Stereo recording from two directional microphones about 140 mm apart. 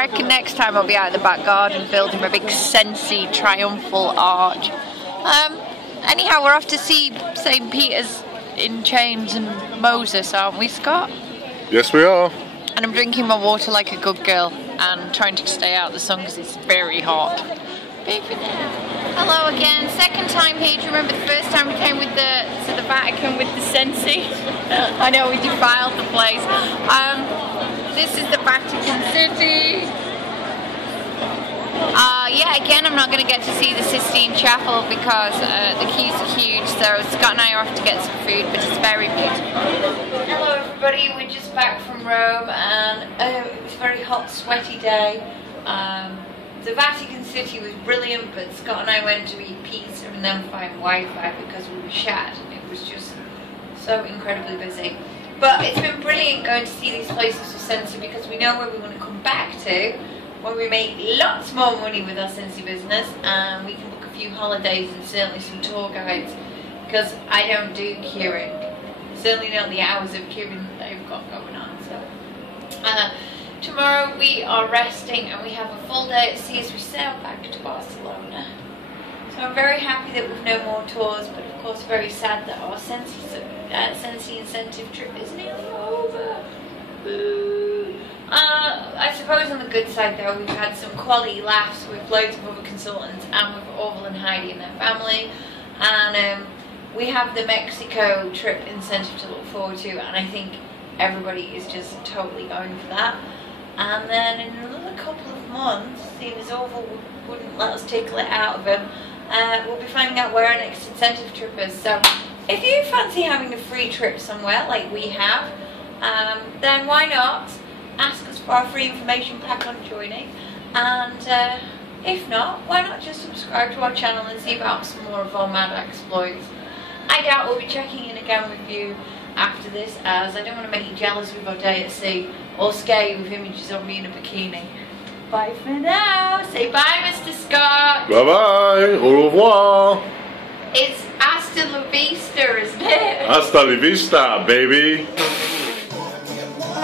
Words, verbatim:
I reckon next time I'll be out in the back garden building my big Sensi triumphal arch. Um, anyhow, we're off to see Saint Peter's in Chains and Moses, aren't we, Scott? Yes, we are. And I'm drinking my water like a good girl and trying to stay out of the sun because it's very hot. Baby now. Hello again, second time here. Do you remember the first time we came with the to the Vatican with the Sensi? I know, we defiled the place. Um, this is the Vatican City. Uh, yeah, again, I'm not going to get to see the Sistine Chapel because uh, the queues are huge, so Scott and I are off to get some food, but it's very beautiful. Hello everybody, we're just back from Rome and uh, it was a very hot, sweaty day. Um, the Vatican City was brilliant, but Scott and I went to eat pizza and then find Wi-Fi because we were shattered. It was just so incredibly busy. But it's been brilliant going to see these places with Sensi because we know where we want to come back to when we make lots more money with our Sensi business, and we can book a few holidays and certainly some tour guides, because I don't do queuing, certainly not the hours of queuing that they've got going on. So uh, tomorrow we are resting and we have a full day at sea as we sail back to Barcelona. So I'm very happy that we've no more tours, but of course very sad that our Sensi, uh, Sensi incentive trip is nearly over. Boo. Uh, I suppose on the good side though, we've had some quality laughs with loads of other consultants and with Orville and Heidi and their family, and um, we have the Mexico trip incentive to look forward to, and I think everybody is just totally going for that. And then in another couple of months, seeing as Orville wouldn't let us tickle it out of him, uh, we'll be finding out where our next incentive trip is. So if you fancy having a free trip somewhere like we have, um, then why not ask us for our free information pack on joining, and uh, if not, why not just subscribe to our channel and see about some more of our mad exploits. I doubt we'll be checking in again with you after this, as I don't want to make you jealous with our day at sea or scare you with images of me in a bikini. Bye for now. Say bye, Mister Scott. Bye bye. Au revoir. It's hasta la vista, isn't it? Hasta la vista, baby.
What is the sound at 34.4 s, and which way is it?
Speech, 20° right (ahead or behind).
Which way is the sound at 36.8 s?
20° right (ahead or behind).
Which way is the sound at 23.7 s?
10° right (ahead or behind).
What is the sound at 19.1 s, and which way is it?
Speech, 15° right (ahead or behind).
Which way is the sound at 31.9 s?
20° right (ahead or behind).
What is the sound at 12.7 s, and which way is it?
Speech, 20° right (ahead or behind).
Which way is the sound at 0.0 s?
15° right (ahead or behind).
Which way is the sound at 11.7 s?
5° right (ahead or behind).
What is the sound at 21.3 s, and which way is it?
Vehicle, 20° right (ahead or behind).